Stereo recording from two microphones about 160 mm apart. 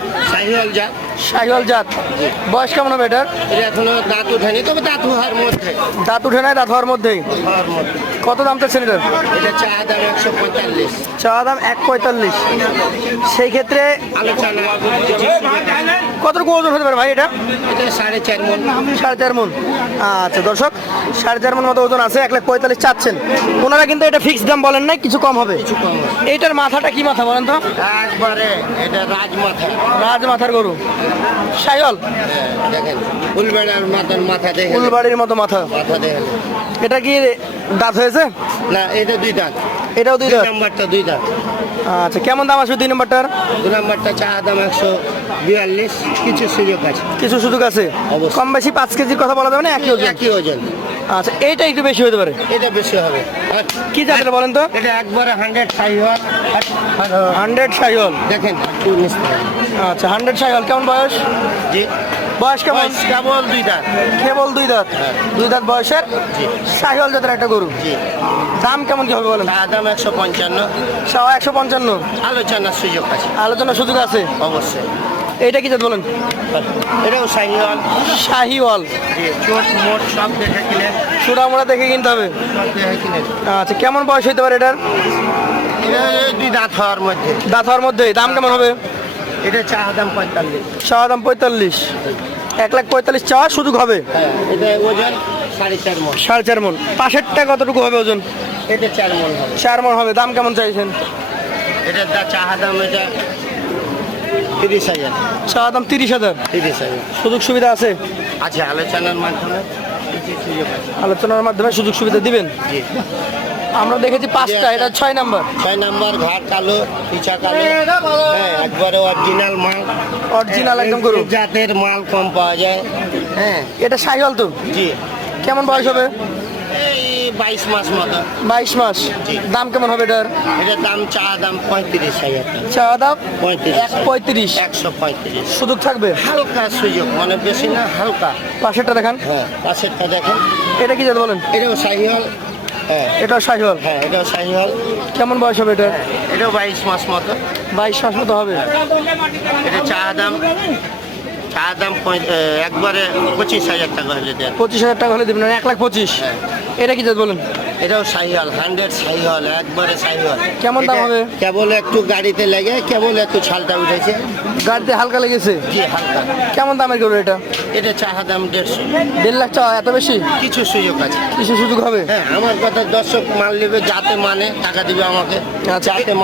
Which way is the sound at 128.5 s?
30° right (ahead or behind).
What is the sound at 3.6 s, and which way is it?
Speech, 70° right (ahead or behind).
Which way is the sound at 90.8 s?
5° right (ahead or behind).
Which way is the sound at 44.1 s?
80° right.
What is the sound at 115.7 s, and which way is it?
Speech, 45° right (ahead or behind).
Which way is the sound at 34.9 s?
20° right (ahead or behind).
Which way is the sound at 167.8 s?
35° right (ahead or behind).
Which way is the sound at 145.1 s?
10° left (ahead or behind).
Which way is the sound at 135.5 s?
20° right (ahead or behind).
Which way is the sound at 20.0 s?
20° right (ahead or behind).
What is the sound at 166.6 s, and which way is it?
Speech, 20° right (ahead or behind).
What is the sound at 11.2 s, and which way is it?
Speech, 10° right (ahead or behind).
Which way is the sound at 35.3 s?
5° right (ahead or behind).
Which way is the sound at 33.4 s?
75° right (ahead or behind).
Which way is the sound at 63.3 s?
35° right (ahead or behind).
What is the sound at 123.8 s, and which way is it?
Speech, 20° right (ahead or behind).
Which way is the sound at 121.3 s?
75° right (ahead or behind).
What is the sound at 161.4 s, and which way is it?
A man's voice, 65° right (ahead or behind).